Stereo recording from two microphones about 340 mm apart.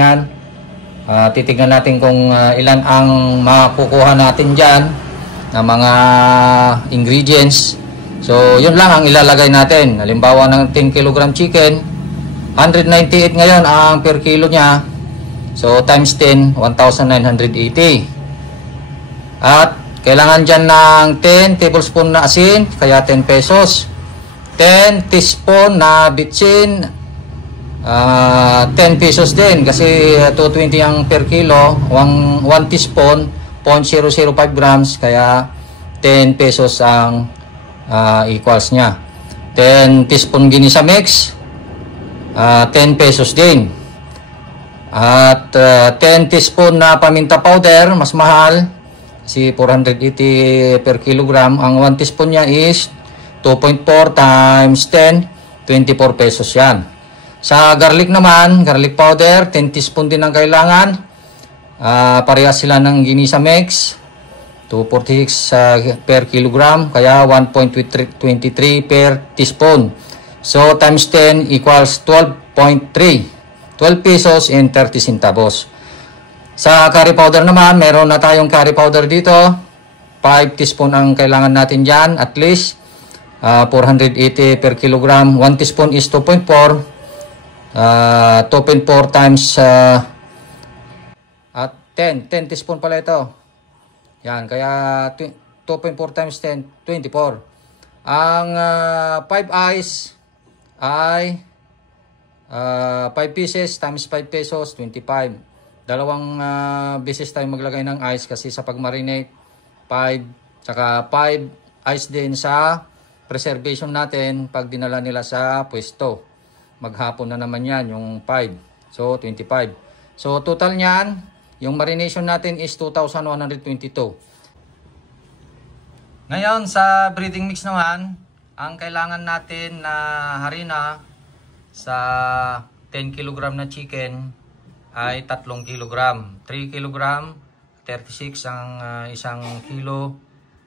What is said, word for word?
Uh, titignan natin kung uh, ilan ang makukuha natin dyan na mga ingredients. So yun lang ang ilalagay natin. Halimbawa ng ten kilogram chicken, one hundred ninety-eight ngayon ang per kilo nya. So times ten, one thousand nine hundred eighty. At kailangan dyan ng ten tablespoon na asin, kaya ten pesos. ten teaspoon na bitsin, Uh, ten pesos din kasi uh, two twenty ang per kilo. one teaspoon, zero point zero zero five grams, kaya ten pesos ang uh, equals nya. ten teaspoon ginisa mix, uh, ten pesos din. At uh, ten teaspoon na paminta powder, mas mahal kasi four hundred eighty per kilogram. Ang one teaspoon nya is two point four times ten, twenty-four pesos yan. Sa garlic naman, garlic powder, ten teaspoon din ang kailangan. Uh, parehas sila ng ginisa mix, two forty-six uh, per kilogram, kaya one point two three per teaspoon. So times ten equals twelve point three, twelve pesos and thirty centavos. Sa curry powder naman, meron na tayong curry powder dito. five teaspoon ang kailangan natin dyan, at least. Uh, four hundred eighty per kilogram. one teaspoon is two point four. Uh, two point four times uh, at ten, ten teaspoon pala ito. Yan, kaya two point four times ten, twenty-four. Ang uh, five ice ay uh, five pieces times five pesos, twenty-five. Dalawang uh, beses tayo maglagay ng ice kasi sa pag-marinate, five, saka five ice din sa preservation natin pag dinala nila sa pwesto. Maghapon na naman yan, yung five. So, twenty-five. So, total niyan, yung marination natin is two thousand one hundred twenty-two. Ngayon, sa breading mix naman, ang kailangan natin na harina sa ten kilogram na chicken ay three kilogram. three kilogram, thirty-six ang uh, isang kilo.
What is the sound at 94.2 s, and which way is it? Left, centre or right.
Speech, centre.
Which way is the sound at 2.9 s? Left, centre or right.
Left.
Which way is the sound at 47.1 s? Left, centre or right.
Centre.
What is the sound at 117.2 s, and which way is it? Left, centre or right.
Speech, centre.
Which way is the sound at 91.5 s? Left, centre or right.
Centre.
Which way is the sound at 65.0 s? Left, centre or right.
Centre.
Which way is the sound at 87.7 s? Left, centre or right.
Centre.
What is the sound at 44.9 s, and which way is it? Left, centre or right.
Speech, centre.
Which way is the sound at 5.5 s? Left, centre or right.
Centre.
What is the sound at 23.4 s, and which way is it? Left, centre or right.
Speech, centre.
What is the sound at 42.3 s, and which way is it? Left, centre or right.
Speech, centre.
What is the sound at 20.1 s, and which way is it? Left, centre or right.
A man's voice, centre.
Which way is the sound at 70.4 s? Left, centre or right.
Centre.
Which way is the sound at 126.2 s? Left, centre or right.
Centre.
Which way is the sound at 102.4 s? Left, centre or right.
Centre.